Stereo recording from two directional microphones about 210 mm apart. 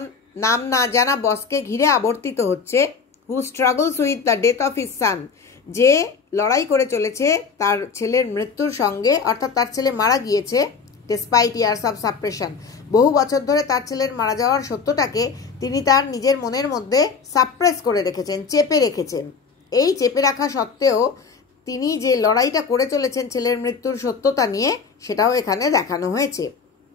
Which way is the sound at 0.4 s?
15° left (ahead or behind).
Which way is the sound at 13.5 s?
15° left (ahead or behind).